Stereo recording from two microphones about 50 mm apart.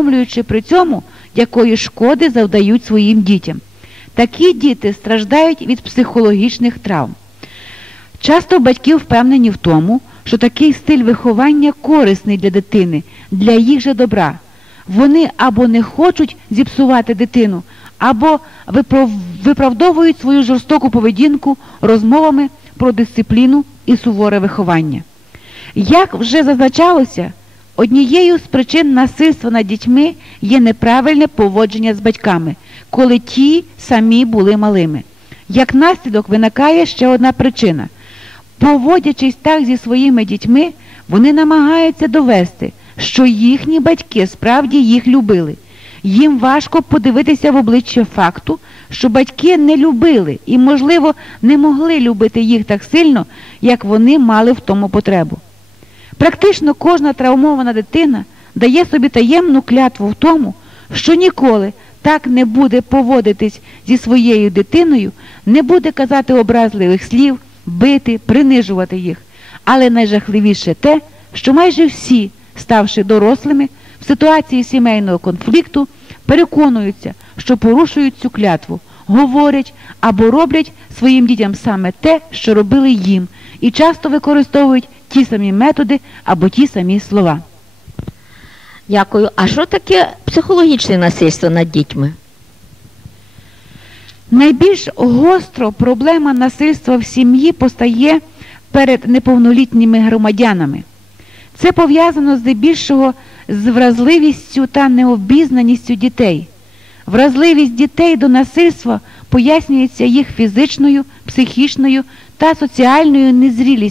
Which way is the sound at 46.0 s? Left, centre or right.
Centre.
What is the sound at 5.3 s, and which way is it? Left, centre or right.
A woman's voice, centre.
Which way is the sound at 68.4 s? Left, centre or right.
Centre.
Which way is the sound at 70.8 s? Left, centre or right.
Left.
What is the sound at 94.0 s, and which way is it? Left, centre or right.
A man's voice, centre.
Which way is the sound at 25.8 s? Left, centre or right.
Left.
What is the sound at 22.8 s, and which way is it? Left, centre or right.
Speech, centre.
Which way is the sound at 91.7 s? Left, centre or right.
Centre.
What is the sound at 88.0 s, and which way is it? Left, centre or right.
Snort, centre.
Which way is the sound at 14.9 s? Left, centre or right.
Centre.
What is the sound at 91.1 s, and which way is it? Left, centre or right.
Speech, centre.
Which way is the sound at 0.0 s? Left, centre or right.
Centre.